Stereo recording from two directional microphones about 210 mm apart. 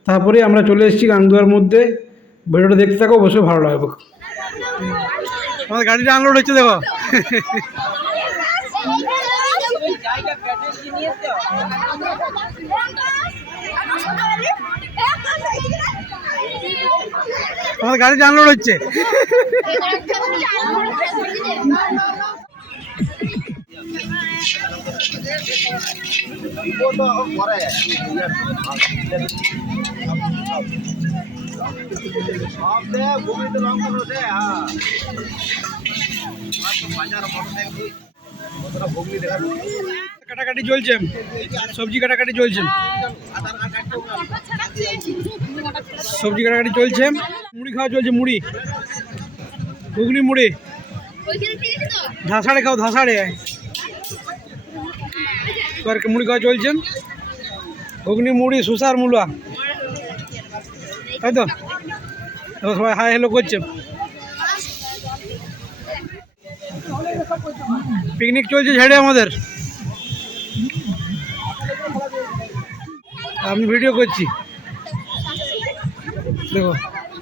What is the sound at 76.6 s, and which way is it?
Speech, 35° left (ahead or behind).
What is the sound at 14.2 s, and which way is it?
Speech, 55° left (ahead or behind).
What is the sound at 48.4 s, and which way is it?
Speech, 60° left (ahead or behind).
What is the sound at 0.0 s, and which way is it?
A man's voice, 10° left (ahead or behind).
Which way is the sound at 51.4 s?
55° left (ahead or behind).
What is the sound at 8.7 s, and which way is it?
Children playing, 5° right (ahead or behind).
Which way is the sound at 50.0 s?
Centre (ahead or behind).